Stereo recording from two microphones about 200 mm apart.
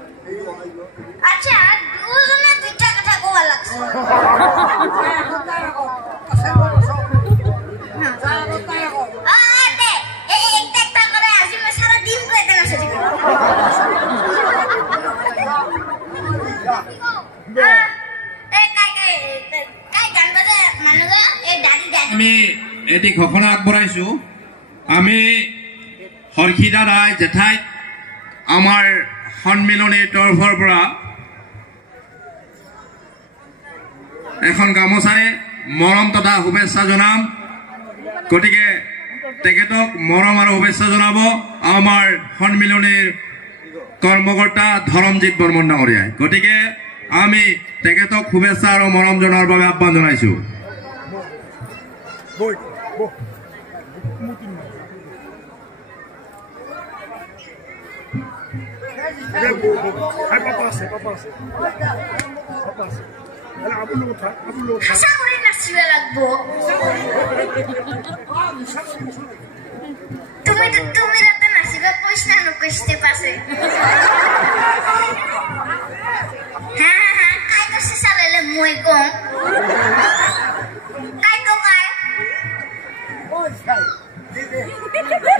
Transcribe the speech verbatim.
আচ্ছা দুজনে দুইটা কথা কোয়া লাগছে আরে এই একটা একটা করে আজি মে সারা দিন কই দেনা সেটি এই কাই কাই কাই গান বাজে মানে এই দাদি দাদি আমি এটি ঘোষণা আগবঢ়াইছো আমি হৰখিদা ৰায় জেঠাই আমাৰ সন্মিলনীৰ তৰফৰ পৰা এখন গামোচাৰে মৰম তথা শুভেচ্ছা জনাম গতিকে তেখেতক মৰম আৰু শুভেচ্ছা জনাব আমাৰ সন্মিলনীৰ কৰ্মকৰ্তা ধৰমজিৎ বৰ্মন ডাঙৰীয়াই গতিকে আমি তেখেতক শুভেচ্ছা আৰু মৰম জনোৱাৰ বাবে আহ্বান জনাইছো Hasa kore nasibe lagbo. Tumi to tumi rata nasibe pochna no koshte pase. Ha ha ha, kai to se salele moi kom. Kai to kai.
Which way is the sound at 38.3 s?
65° left (ahead or behind).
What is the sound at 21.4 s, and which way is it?
A man's voice, 25° left (ahead or behind).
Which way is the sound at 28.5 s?
65° left (ahead or behind).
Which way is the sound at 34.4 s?
60° left (ahead or behind).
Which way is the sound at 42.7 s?
70° left (ahead or behind).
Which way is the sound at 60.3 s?
55° left (ahead or behind).